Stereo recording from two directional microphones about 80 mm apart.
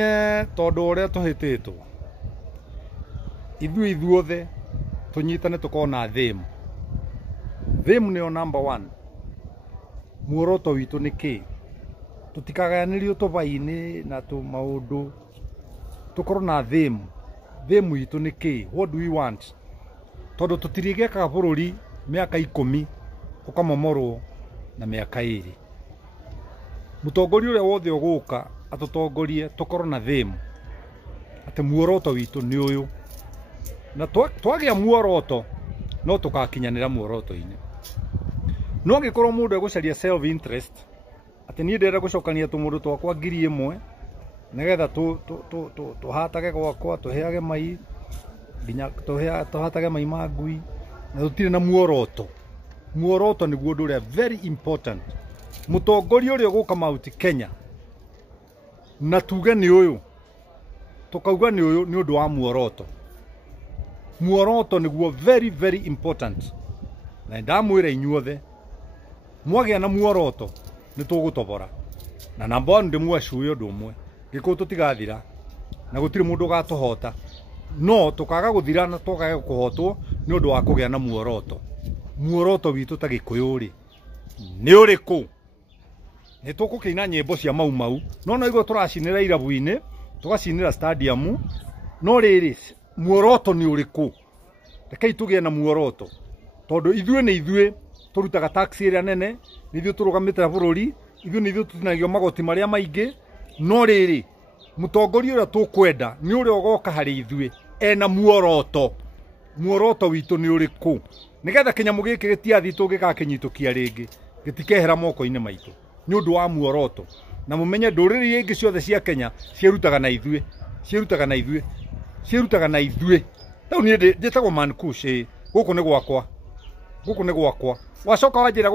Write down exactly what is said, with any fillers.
tondu uria tuhititwo ithu ithuothe tunyitane tukona theme. Theme niyo number one. Muoroto witu ni ki? Tutikagayanĩrio tubai-ini na tu maundu, tukorwo na theme. Theme witu ni ki? What do we want? Tondu tutirigeka bururi miaka ikumi ukamomorwo na miaka iri. Mutongoria uria wothe uguka atutongorie tukorwo na theme. Ate muoroto witu ni uyu. Na twagia muoroto no tukakinyanira muoroto-ini. No ngikorwo mundu egucaria self interest ati ni ndera gucokania tumundu twakwa ngiri imwe nigetha tu tu tu tuhatage gwakwa tuheage mai nginya tuhea tuhatage mai magui na tutire na muoroto. Muoroto ni guo nduria very important. Mutongoria uria uguka Mount Kenya na tuge ni uyu tukauga ni uyu ni undu wa muoroto. Muoroto ni guo very very important. Na ndamwira inyuothe mwagia na muoroto ni tugutobora. Na namba one ndimwacuyo ndumwe giko tutigathira na gutire mundu gatuhota. No tukaga guthira na tukaga kuhotwo ni undu wa kugia na muoroto. Muoroto witu ta Gikuyuri ni uriku? Ni tukukiina nyimbo cia mau mau no no igo turacinira irabu-ini tugacinira stadium no riri muoroto ni uriku? Rekei tugie na muoroto tondu ithue ni ithue turutaga taxi ria nene, ni ithue turugamite bururi, ithue ni ithue tutinagio magoti maria maingi. No riri mutongoria uria tukwenda ni uria ugoka hari ithue ena muoroto. Muoroto witu ni uriku? Nigetha kinyamu giki gitiathi tungikakinyitukia ringi gitikehera moko-ini maitu ni undu wa muoroto. Na mumenye nduriri ingi ciothe cia Kenya ciarutaga na ithue ciarutaga na ithue ciarutaga na ithue. Tau ni nditagwo Man Kush guku ni gwakwa guku ni gwakwa wacoka wanjira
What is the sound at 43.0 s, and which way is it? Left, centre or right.
Speech, centre.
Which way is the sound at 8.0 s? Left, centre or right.
Left.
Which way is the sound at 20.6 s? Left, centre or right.
Centre.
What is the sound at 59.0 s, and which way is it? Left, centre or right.
Speech, centre.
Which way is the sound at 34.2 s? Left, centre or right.
Centre.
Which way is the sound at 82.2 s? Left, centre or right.
Centre.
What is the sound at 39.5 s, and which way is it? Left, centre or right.
Speech, centre.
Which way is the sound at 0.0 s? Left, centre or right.
Centre.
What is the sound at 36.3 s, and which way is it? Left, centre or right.
Speech, centre.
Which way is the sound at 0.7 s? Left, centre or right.
Left.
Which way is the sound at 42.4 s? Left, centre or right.
Left.